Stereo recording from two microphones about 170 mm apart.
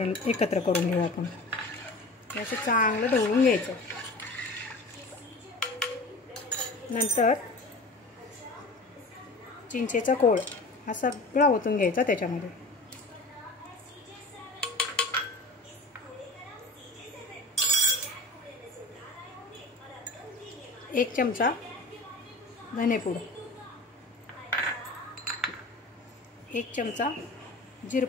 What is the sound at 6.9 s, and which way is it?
Speech, 50° left (ahead or behind).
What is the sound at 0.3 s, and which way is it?
Speech, 40° left (ahead or behind).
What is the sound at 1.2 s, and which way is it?
Speech, 50° left (ahead or behind).